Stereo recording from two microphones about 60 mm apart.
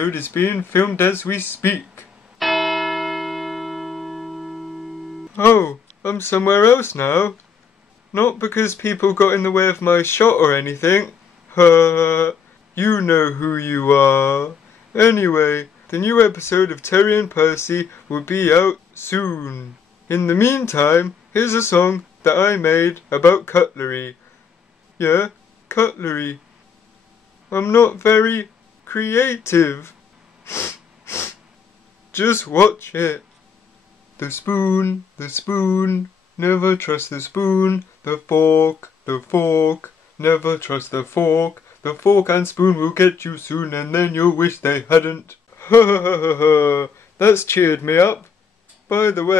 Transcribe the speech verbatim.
It is being filmed as we speak. Oh, I'm somewhere else now. Not because people got in the way of my shot or anything. Ha! You know who you are. Anyway, the new episode of Terry and Percy will be out soon. In the meantime, here's a song that I made about cutlery. Yeah, cutlery. I'm not very creative. Just watch it. The spoon, the spoon, never trust the spoon. The fork, the fork, never trust the fork. The fork and spoon will get you soon, and then you'll wish they hadn't. Ha ha ha ha ha. That's cheered me up. By the way,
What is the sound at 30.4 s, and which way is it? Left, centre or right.
Sneeze, left.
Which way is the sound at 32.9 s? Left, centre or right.
Left.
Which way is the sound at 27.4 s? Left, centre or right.
Left.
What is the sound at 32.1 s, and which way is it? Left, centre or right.
Speech, left.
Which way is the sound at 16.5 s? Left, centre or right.
Left.